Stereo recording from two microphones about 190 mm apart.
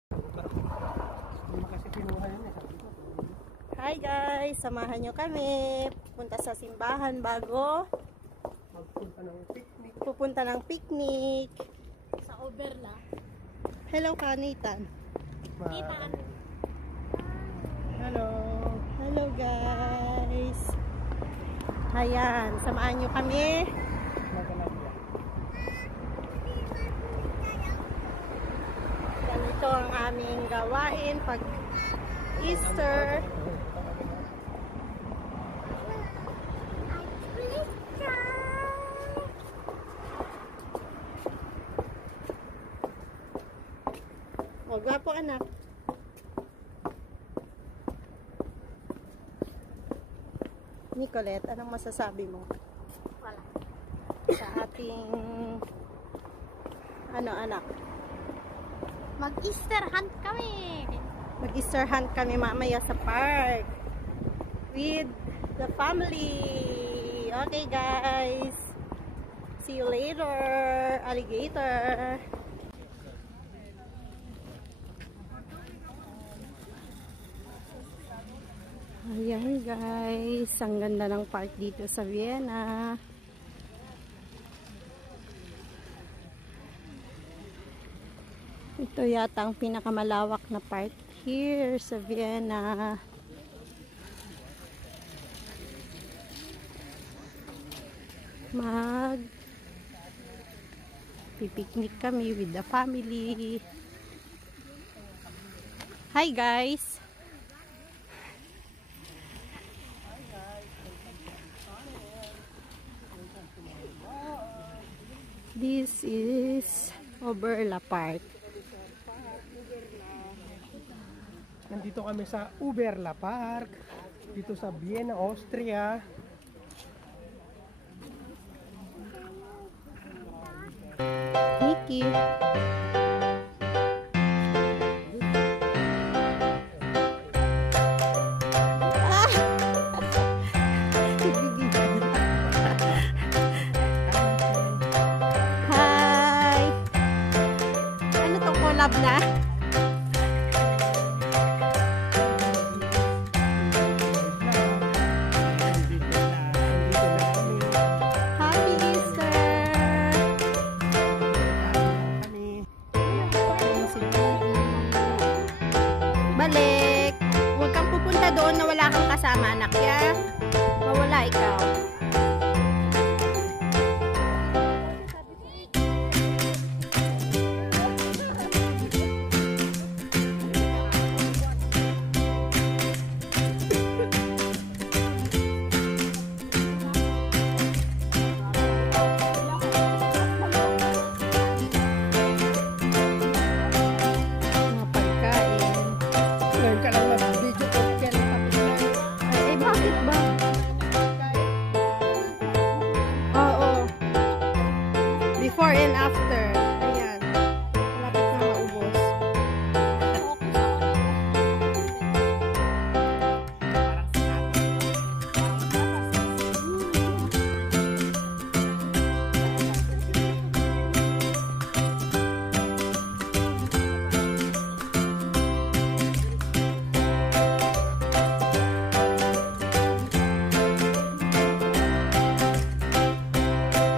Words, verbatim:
Hi guys, samahan nyo kami pupunta sa simbahan bago magpunta ng picnic. Pupunta ng picnic sa Oberla. Hello Kanitan. Nitan. Hello. Hello guys. Ayan, samahan nyo kami. Ganito ang aming gawain pag Easter. O, gwapo anak. Nicolette, anong masasabi mo? Wala. Sa ating ano anak? Mag-Easter hunt kami. Mag-Easter hunt kami mamaya sa park with the family. Okay guys. See you later, alligator. Ayan guys, ang ganda ng park dito sa Vienna. Ito yata ang pinakamalawak na park here sa Vienna. Mag pipiknik kami with the family. Hi guys. This is Oberla Park. Nandito kami sa Oberla Park, dito sa Vienna, Austria. Mickey. Love na. Happy Easter. Balik. Huwag kang pupunta doon na wala kang kasama, anak ya. Mawala ikaw. Before and after. Ayan. Malapit na maubos.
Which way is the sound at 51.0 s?
15° right (ahead or behind).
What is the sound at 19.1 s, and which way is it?
Female singing, 35° right (ahead or behind).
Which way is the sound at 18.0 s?
10° right (ahead or behind).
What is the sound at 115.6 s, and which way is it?
Female singing, 5° right (ahead or behind).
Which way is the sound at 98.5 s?
Centre (ahead or behind).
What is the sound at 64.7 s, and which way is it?
Speech, 5° right (ahead or behind).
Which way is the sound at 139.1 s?
15° right (ahead or behind).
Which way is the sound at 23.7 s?
50° left (ahead or behind).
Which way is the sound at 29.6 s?
10° right (ahead or behind).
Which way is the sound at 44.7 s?
40° right (ahead or behind).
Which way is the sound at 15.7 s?
30° right (ahead or behind).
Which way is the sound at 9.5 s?
5° right (ahead or behind).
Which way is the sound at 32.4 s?
5° right (ahead or behind).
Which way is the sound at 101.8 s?
Centre (ahead or behind).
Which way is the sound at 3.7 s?
10° right (ahead or behind).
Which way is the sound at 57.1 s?
5° right (ahead or behind).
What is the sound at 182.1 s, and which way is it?
Music, centre (ahead or behind).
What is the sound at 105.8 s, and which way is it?
Speech, centre (ahead or behind).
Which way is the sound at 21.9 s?
10° right (ahead or behind).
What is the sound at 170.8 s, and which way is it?
Speech, centre (ahead or behind).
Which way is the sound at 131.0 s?
Centre (ahead or behind).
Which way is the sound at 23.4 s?
10° right (ahead or behind).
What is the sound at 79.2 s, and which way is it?
A woman's voice, 10° right (ahead or behind).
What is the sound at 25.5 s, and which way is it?
Boat, 45° left (ahead or behind).